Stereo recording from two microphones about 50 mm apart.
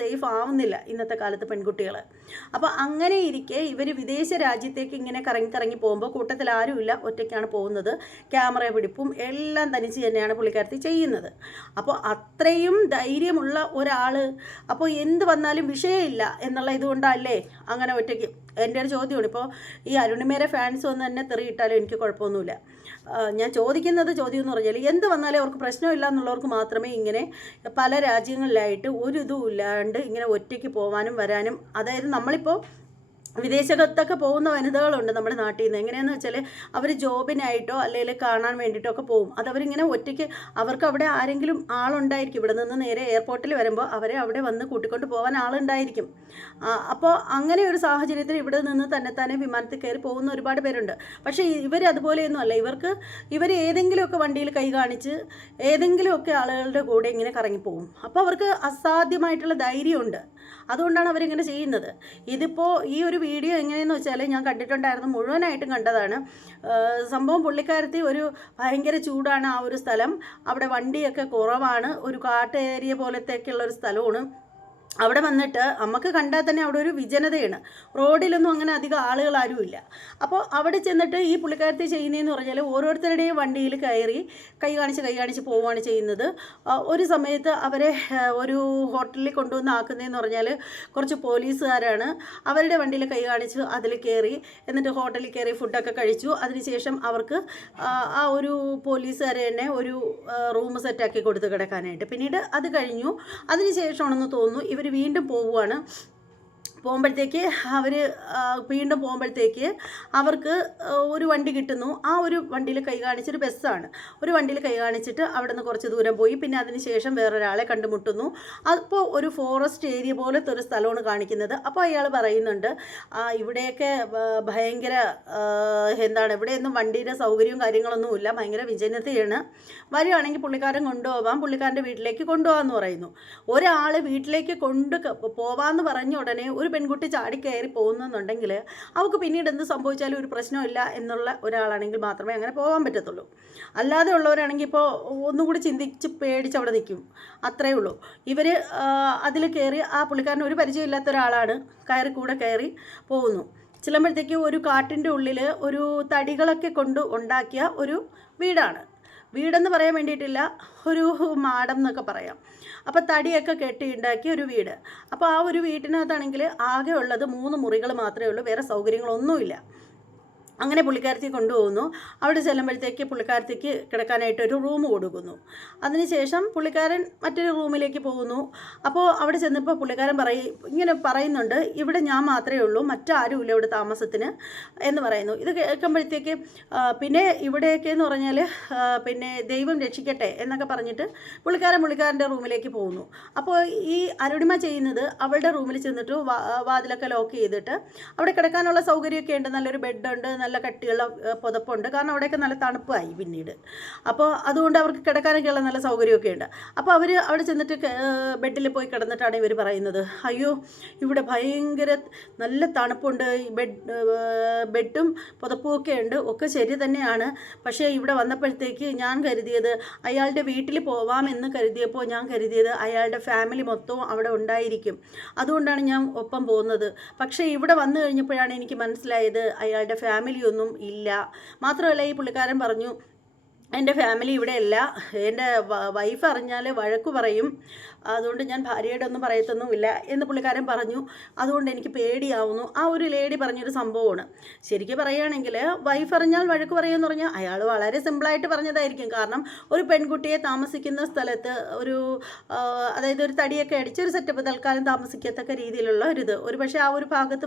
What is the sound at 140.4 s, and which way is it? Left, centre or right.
A woman's voice, right.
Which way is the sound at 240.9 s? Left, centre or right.
Right.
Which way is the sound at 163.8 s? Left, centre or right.
Right.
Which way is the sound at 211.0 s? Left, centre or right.
Right.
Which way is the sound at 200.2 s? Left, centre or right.
Right.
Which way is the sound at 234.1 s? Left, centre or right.
Right.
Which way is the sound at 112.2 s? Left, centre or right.
Right.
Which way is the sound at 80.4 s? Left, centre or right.
Right.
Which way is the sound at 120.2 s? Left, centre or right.
Right.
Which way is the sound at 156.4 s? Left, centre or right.
Right.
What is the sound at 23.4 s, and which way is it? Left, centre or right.
A woman's voice, right.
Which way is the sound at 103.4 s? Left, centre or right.
Right.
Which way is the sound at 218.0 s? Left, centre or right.
Right.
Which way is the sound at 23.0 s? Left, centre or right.
Right.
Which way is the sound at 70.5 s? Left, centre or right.
Right.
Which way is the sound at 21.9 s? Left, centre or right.
Right.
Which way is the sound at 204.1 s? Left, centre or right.
Right.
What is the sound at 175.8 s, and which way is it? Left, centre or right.
A woman's voice, right.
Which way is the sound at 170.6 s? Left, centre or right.
Right.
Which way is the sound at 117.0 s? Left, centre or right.
Right.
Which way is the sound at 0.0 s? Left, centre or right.
Right.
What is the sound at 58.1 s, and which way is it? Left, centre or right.
A woman's voice, right.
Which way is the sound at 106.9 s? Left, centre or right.
Right.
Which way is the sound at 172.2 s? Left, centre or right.
Right.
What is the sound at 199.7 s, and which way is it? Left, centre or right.
Speech, centre.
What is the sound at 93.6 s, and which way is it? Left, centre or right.
Speech, right.